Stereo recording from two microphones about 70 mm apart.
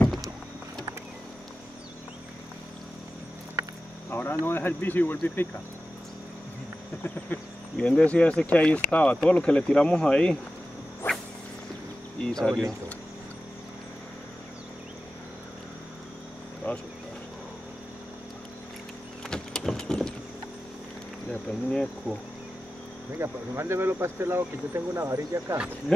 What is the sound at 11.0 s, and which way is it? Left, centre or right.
Whip, left.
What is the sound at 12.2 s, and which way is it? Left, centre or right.
Speech, centre.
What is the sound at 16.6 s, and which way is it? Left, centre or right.
Speech, left.